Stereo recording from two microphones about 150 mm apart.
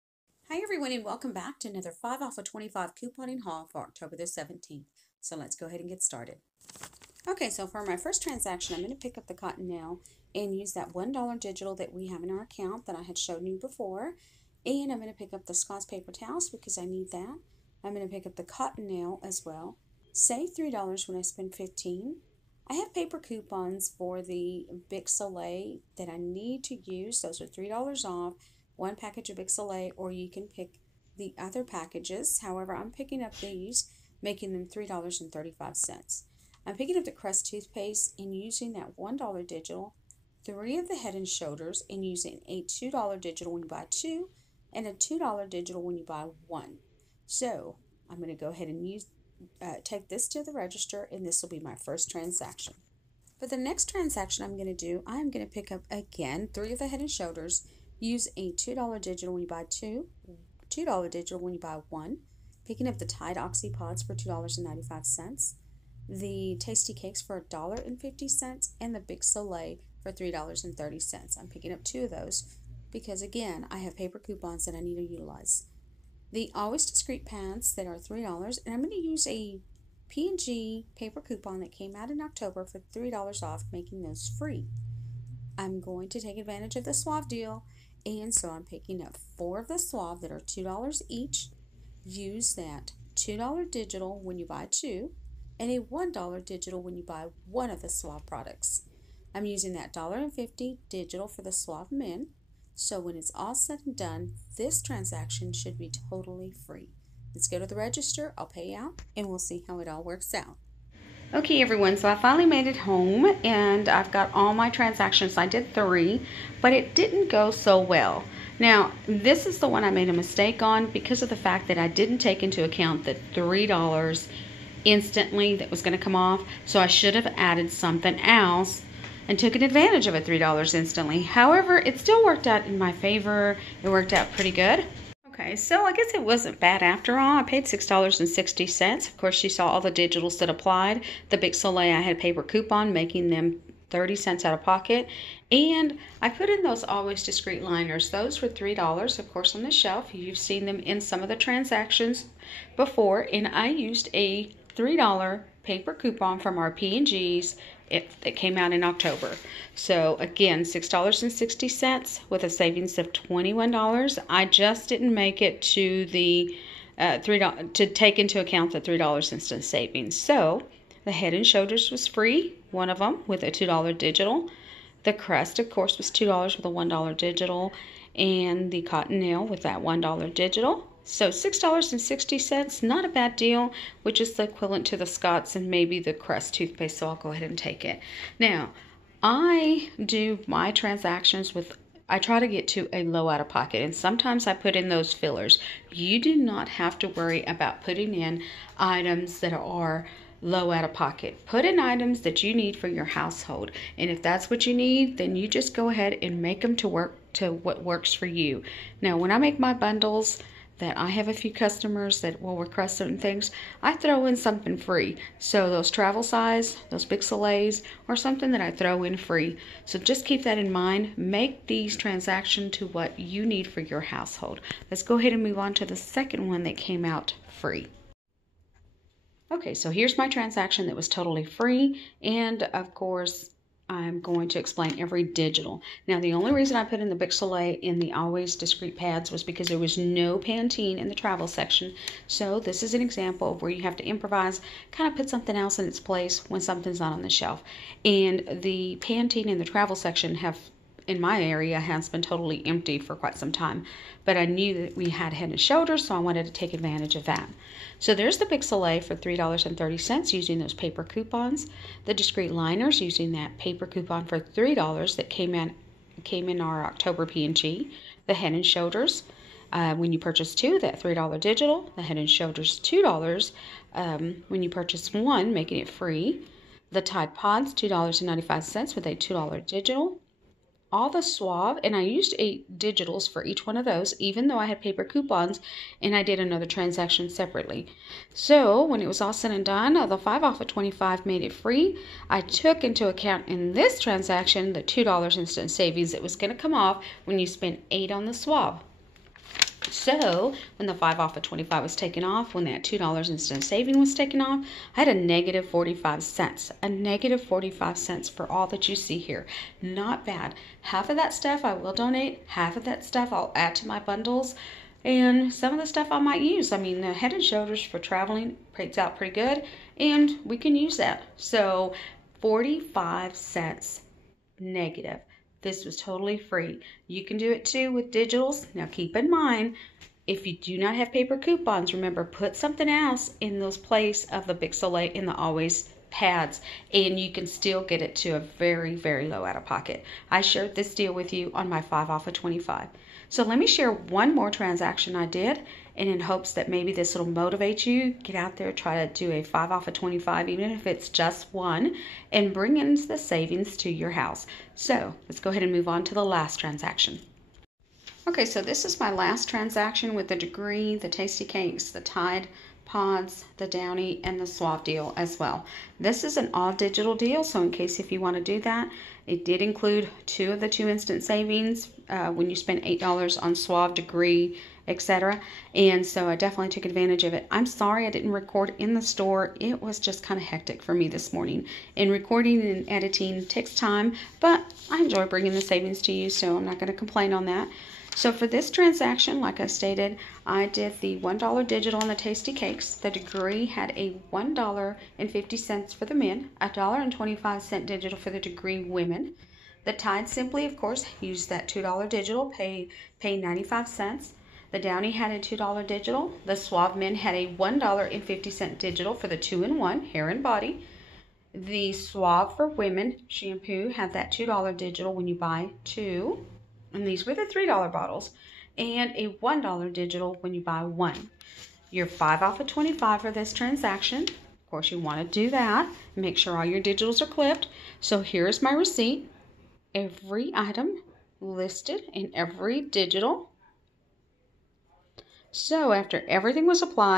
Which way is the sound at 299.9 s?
5° right (ahead or behind).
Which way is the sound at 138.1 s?
10° right (ahead or behind).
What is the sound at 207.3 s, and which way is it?
A woman's voice, 15° right (ahead or behind).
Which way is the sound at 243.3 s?
10° left (ahead or behind).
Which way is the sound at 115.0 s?
10° right (ahead or behind).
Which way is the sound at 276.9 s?
Centre (ahead or behind).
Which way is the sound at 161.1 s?
5° right (ahead or behind).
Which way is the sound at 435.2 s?
5° right (ahead or behind).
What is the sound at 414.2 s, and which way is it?
Speech, 5° right (ahead or behind).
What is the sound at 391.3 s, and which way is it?
A woman's voice, 5° right (ahead or behind).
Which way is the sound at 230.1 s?
5° right (ahead or behind).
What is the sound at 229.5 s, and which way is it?
Speech, 5° right (ahead or behind).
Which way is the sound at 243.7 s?
Centre (ahead or behind).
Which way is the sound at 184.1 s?
5° right (ahead or behind).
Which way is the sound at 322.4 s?
5° right (ahead or behind).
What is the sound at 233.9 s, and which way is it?
Speech, 5° right (ahead or behind).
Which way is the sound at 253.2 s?
5° right (ahead or behind).